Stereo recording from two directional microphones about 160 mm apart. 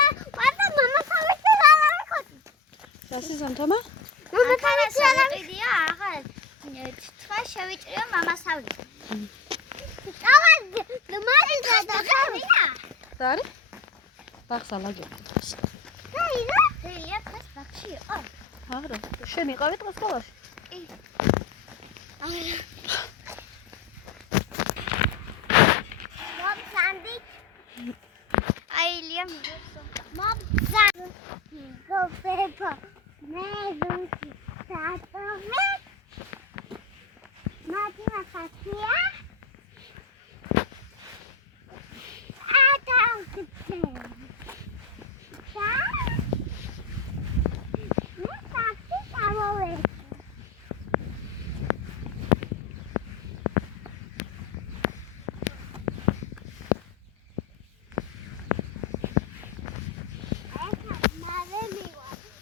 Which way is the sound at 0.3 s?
Centre (ahead or behind).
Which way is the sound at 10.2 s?
10° right (ahead or behind).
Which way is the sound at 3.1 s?
30° left (ahead or behind).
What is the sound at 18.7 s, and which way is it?
Speech, 30° right (ahead or behind).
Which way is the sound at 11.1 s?
20° right (ahead or behind).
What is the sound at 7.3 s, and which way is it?
Speech, 5° right (ahead or behind).